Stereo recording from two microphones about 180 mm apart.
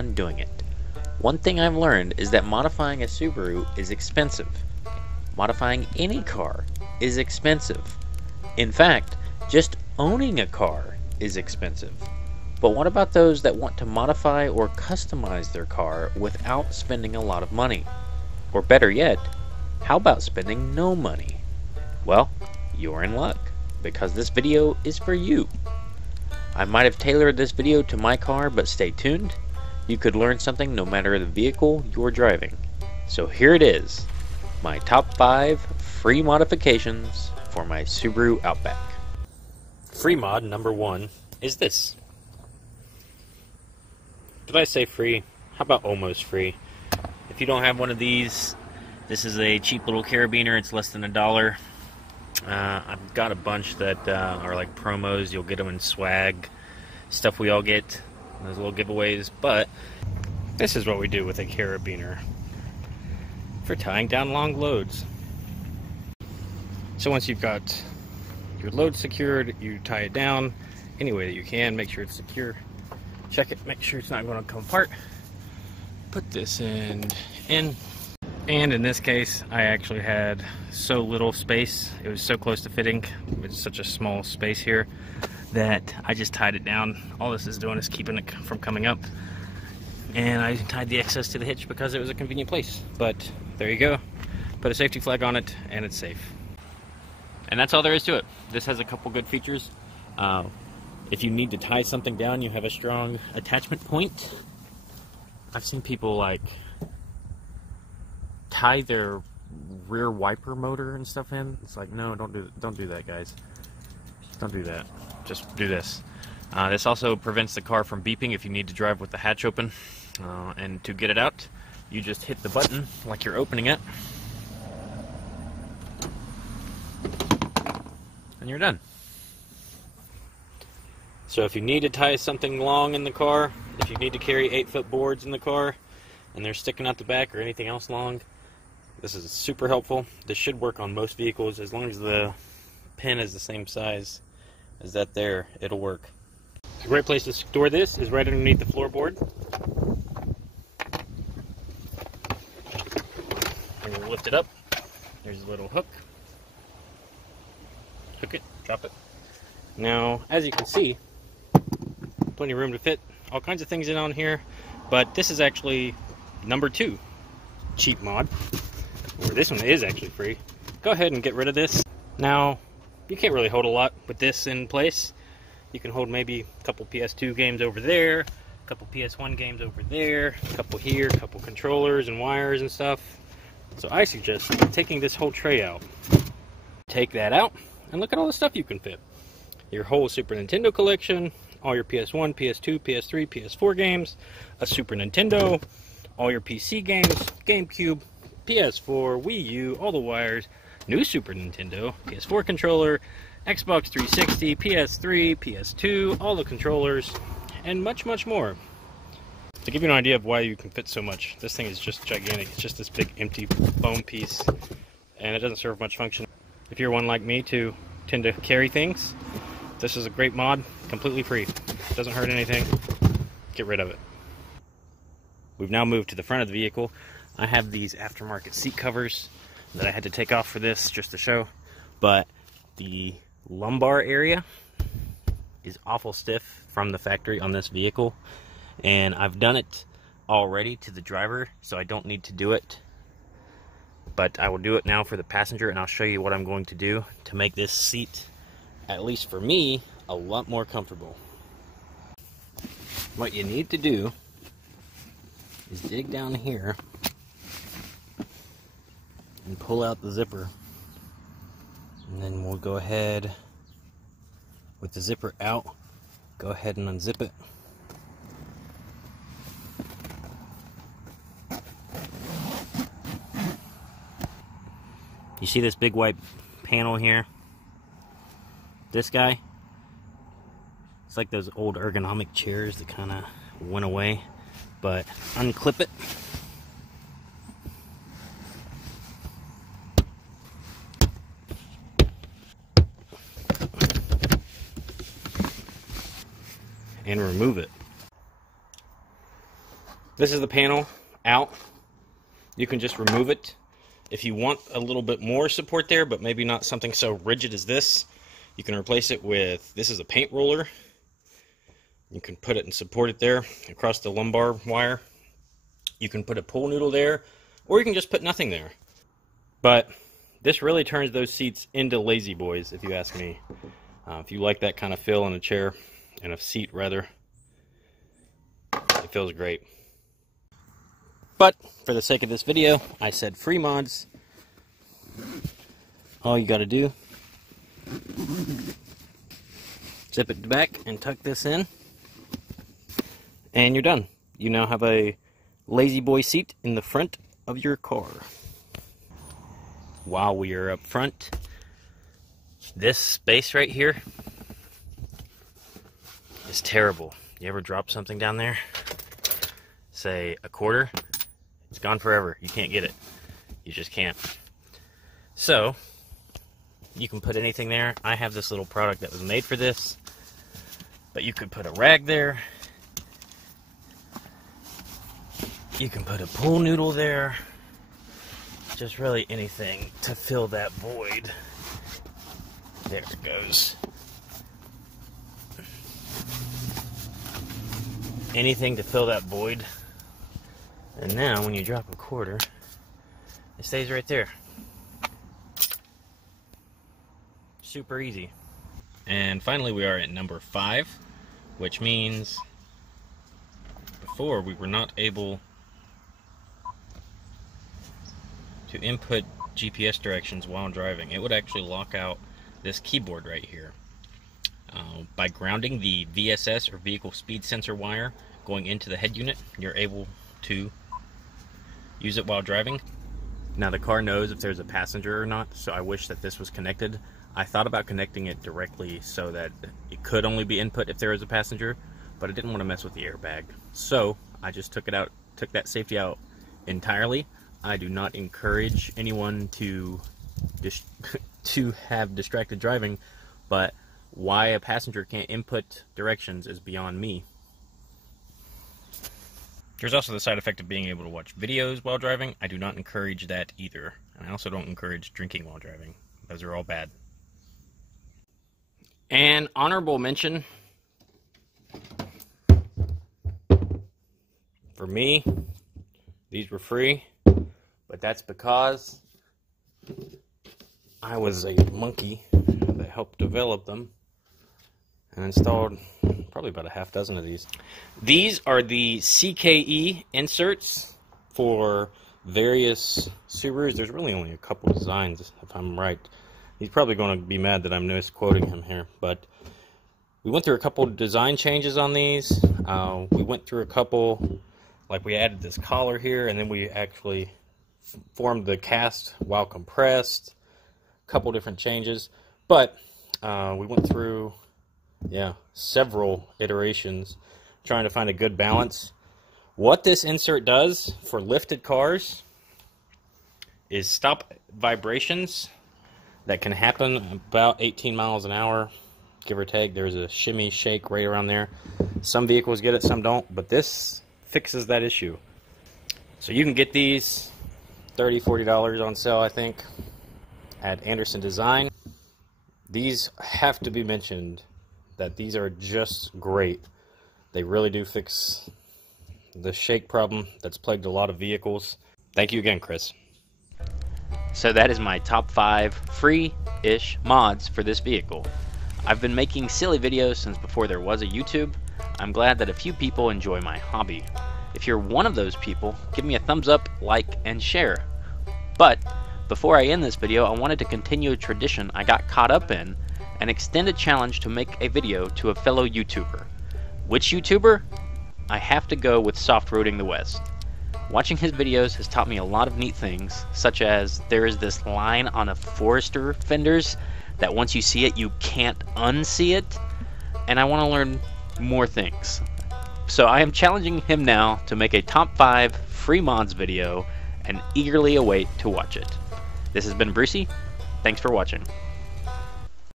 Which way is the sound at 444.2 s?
15° right (ahead or behind).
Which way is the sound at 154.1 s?
30° right (ahead or behind).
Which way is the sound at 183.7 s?
20° right (ahead or behind).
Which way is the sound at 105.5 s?
25° left (ahead or behind).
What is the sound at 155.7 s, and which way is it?
Speech, 55° right (ahead or behind).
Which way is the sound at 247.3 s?
35° right (ahead or behind).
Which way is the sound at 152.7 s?
15° right (ahead or behind).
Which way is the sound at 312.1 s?
10° left (ahead or behind).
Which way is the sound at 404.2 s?
Centre (ahead or behind).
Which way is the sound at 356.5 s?
Centre (ahead or behind).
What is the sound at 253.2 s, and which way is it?
Speech, 15° right (ahead or behind).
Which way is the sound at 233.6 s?
10° right (ahead or behind).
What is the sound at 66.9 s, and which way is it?
Speech, centre (ahead or behind).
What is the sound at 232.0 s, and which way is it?
Speech, 40° right (ahead or behind).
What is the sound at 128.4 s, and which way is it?
Speech, 10° left (ahead or behind).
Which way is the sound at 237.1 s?
20° right (ahead or behind).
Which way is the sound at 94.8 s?
Centre (ahead or behind).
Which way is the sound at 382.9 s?
25° left (ahead or behind).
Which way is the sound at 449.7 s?
Centre (ahead or behind).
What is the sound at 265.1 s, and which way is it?
Speech, 20° right (ahead or behind).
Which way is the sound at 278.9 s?
20° left (ahead or behind).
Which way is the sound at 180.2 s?
10° right (ahead or behind).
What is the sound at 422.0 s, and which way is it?
Speech, centre (ahead or behind).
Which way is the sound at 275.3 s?
10° left (ahead or behind).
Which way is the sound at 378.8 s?
5° left (ahead or behind).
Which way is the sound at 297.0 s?
5° right (ahead or behind).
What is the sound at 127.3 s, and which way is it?
Typing, 5° left (ahead or behind).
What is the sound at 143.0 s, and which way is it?
Speech, 10° right (ahead or behind).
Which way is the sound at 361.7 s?
10° right (ahead or behind).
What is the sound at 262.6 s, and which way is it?
Speech, 15° right (ahead or behind).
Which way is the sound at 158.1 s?
50° right (ahead or behind).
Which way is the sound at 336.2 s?
20° right (ahead or behind).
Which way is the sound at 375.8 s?
10° left (ahead or behind).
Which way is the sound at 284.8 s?
10° left (ahead or behind).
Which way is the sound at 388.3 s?
10° left (ahead or behind).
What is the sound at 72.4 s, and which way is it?
Speech, 15° left (ahead or behind).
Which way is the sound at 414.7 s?
Centre (ahead or behind).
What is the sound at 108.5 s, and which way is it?
A man's voice, 25° left (ahead or behind).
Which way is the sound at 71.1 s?
5° right (ahead or behind).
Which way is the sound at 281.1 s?
15° left (ahead or behind).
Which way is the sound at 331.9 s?
25° right (ahead or behind).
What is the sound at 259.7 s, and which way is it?
Speech, 15° right (ahead or behind).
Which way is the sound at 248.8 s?
25° right (ahead or behind).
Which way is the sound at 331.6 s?
20° right (ahead or behind).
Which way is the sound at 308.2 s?
10° left (ahead or behind).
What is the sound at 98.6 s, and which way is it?
A man's voice, 20° left (ahead or behind).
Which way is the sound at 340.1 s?
20° right (ahead or behind).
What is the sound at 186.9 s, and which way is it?
Speech, 10° right (ahead or behind).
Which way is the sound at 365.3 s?
10° right (ahead or behind).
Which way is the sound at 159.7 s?
10° right (ahead or behind).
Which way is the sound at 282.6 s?
10° left (ahead or behind).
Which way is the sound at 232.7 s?
25° right (ahead or behind).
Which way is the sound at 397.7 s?
5° left (ahead or behind).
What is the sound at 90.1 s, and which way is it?
Speech, centre (ahead or behind).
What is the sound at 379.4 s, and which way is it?
Speech, 15° left (ahead or behind).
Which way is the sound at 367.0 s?
25° left (ahead or behind).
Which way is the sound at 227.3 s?
25° right (ahead or behind).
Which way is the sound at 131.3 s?
Centre (ahead or behind).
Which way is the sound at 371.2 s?
Centre (ahead or behind).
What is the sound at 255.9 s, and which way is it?
Speech, 20° right (ahead or behind).